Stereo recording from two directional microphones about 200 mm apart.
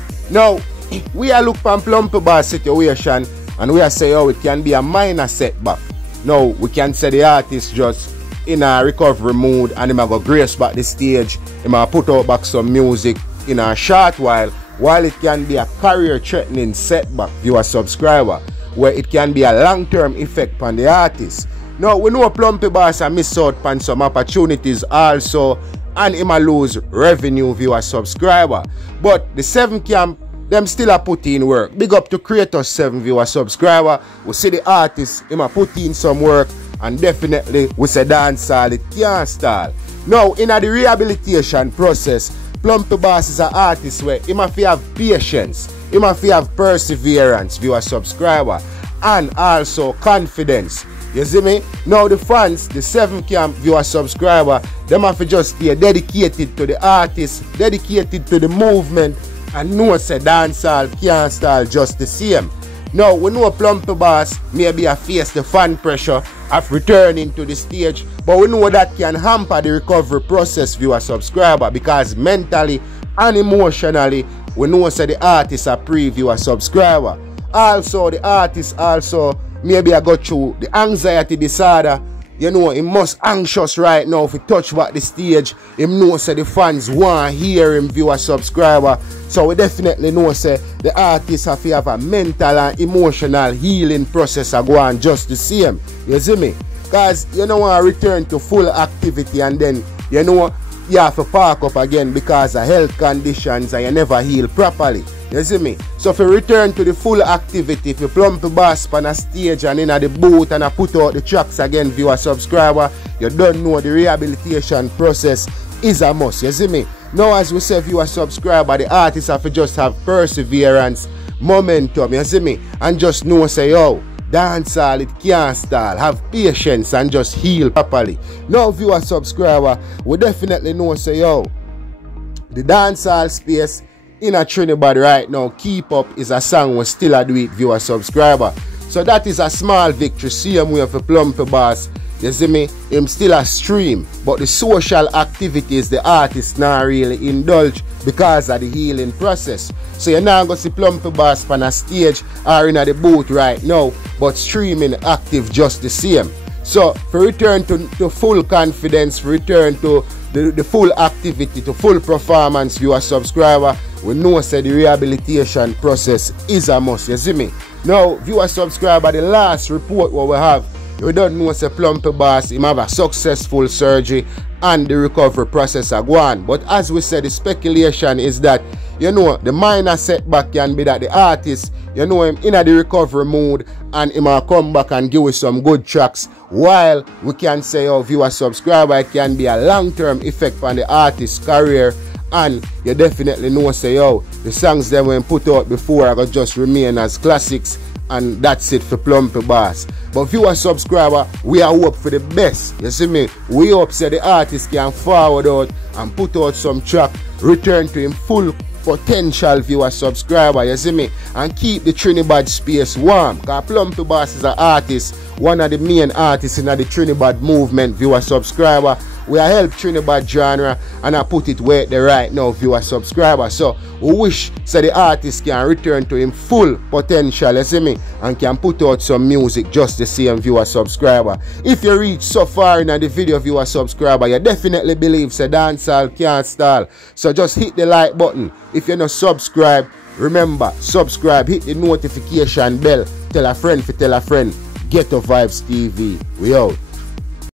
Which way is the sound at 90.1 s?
10° left (ahead or behind).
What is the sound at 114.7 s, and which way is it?
Speech, 25° left (ahead or behind).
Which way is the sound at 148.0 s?
20° left (ahead or behind).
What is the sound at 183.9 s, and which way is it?
Speech, centre (ahead or behind).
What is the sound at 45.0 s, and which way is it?
Speech, 10° left (ahead or behind).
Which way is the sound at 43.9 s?
Centre (ahead or behind).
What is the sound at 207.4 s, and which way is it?
Speech, 10° left (ahead or behind).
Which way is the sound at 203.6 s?
10° right (ahead or behind).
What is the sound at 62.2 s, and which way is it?
Speech, 5° left (ahead or behind).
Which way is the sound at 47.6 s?
Centre (ahead or behind).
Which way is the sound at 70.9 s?
Centre (ahead or behind).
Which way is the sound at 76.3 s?
20° left (ahead or behind).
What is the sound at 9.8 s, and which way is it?
Speech, centre (ahead or behind).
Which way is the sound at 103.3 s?
10° left (ahead or behind).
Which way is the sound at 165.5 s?
20° left (ahead or behind).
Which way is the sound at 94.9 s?
30° left (ahead or behind).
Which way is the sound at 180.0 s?
5° right (ahead or behind).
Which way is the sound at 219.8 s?
5° left (ahead or behind).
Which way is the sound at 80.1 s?
Centre (ahead or behind).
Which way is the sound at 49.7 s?
Centre (ahead or behind).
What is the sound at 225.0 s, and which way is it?
Speech, 5° left (ahead or behind).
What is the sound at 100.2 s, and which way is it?
Speech, 10° right (ahead or behind).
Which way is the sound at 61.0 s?
25° left (ahead or behind).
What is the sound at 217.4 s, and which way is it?
Speech, 25° right (ahead or behind).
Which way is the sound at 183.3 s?
15° right (ahead or behind).